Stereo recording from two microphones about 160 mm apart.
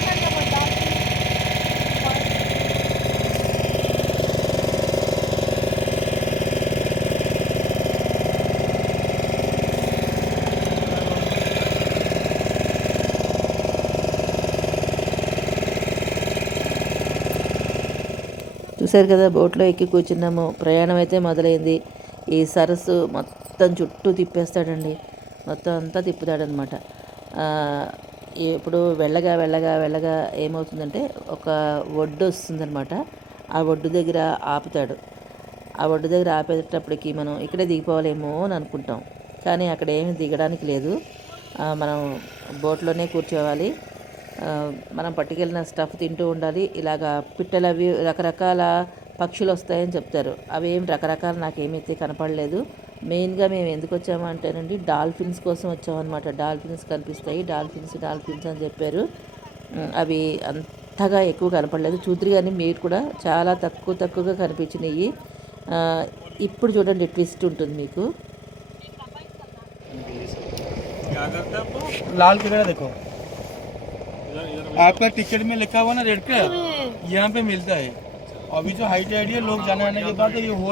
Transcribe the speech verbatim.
చూసారు కదా, బోట్లో ఎక్కి కూర్చున్నాము. ప్రయాణం అయితే మొదలైంది. ఈ సరస్సు మొత్తం చుట్టూ తిప్పేస్తాడండి, మొత్తం అంతా తిప్పుతాడనమాట. ఇప్పుడు వెళ్ళగా వెళ్ళగా వెళ్ళగా ఏమవుతుందంటే ఒక ఒడ్డు వస్తుందనమాట. ఆ ఒడ్డు దగ్గర ఆపుతాడు. ఆ ఒడ్డు దగ్గర ఆపేటప్పటికి మనం ఇక్కడే దిగిపోవాలేమో అని అనుకుంటాం, కానీ అక్కడ ఏమీ దిగడానికి లేదు. మనం బోట్లోనే కూర్చోవాలి. మనం పట్టుకెళ్ళిన స్టఫ్ తింటూ ఉండాలి. ఇలాగా పిట్టలు అవి రకరకాల పక్షులు వస్తాయని చెప్తారు. అవి ఏమి రకరకాల నాకేమైతే కనపడలేదు. మెయిన్గా మేము ఎందుకు వచ్చాము అంటేనండి, డాల్ఫిన్స్ కోసం వచ్చామన్నమాట. డాల్ఫిన్స్ కనిపిస్తాయి, డాల్ఫిన్స్ డాల్ఫిన్స్ అని చెప్పారు. అవి అంతగా ఎక్కువ కనపడలేదు. చూద్దరు కానీ మీరు కూడా చాలా తక్కువ తక్కువగా కనిపించినాయి. ఇప్పుడు చూడండి ట్విస్ట్ ఉంటుంది మీకు. లాల్ కిలా देखो, आपका टिकट में लिखा हुआ ना रेड का, यहाँ पे मिलता है. अभी जो हाई टाइड है, लोग जाने आने के बाद ये हो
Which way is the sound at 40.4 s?
25° right (ahead or behind).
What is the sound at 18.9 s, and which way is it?
Speech, 20° right (ahead or behind).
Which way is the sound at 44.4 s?
20° right (ahead or behind).